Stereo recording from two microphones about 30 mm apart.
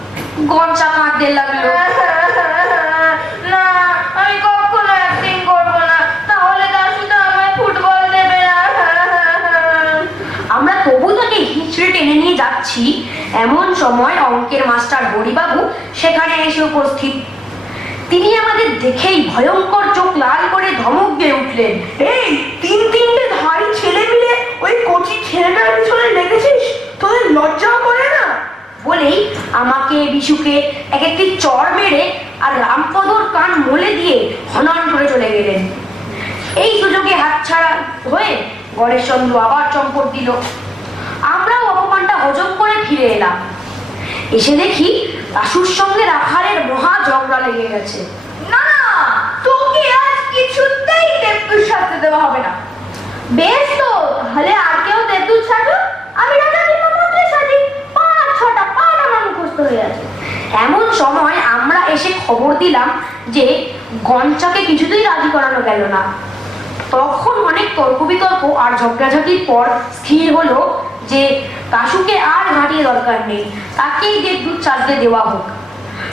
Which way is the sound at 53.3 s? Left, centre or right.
Centre.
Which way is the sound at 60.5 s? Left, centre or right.
Centre.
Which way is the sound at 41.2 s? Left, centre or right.
Left.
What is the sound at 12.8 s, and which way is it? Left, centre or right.
A woman's voice, centre.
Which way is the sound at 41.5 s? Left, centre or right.
Centre.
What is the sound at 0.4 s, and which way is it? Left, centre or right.
A woman's voice, centre.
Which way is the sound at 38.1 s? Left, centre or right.
Centre.